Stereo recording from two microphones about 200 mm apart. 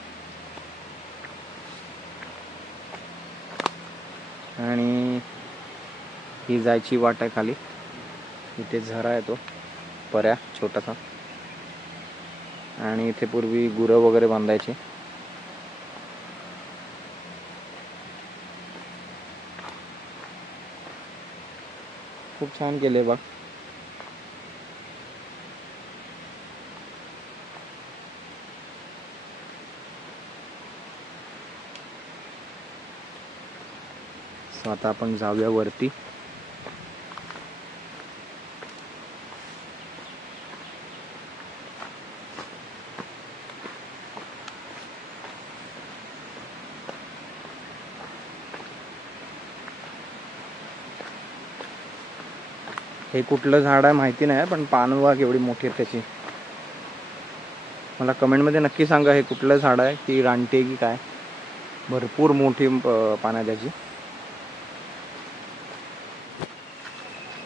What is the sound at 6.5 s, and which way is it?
Speech, centre (ahead or behind).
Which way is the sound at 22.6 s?
25° right (ahead or behind).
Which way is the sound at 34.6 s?
15° right (ahead or behind).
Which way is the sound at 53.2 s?
10° right (ahead or behind).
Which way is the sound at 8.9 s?
5° right (ahead or behind).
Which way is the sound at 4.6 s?
10° right (ahead or behind).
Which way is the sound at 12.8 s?
5° right (ahead or behind).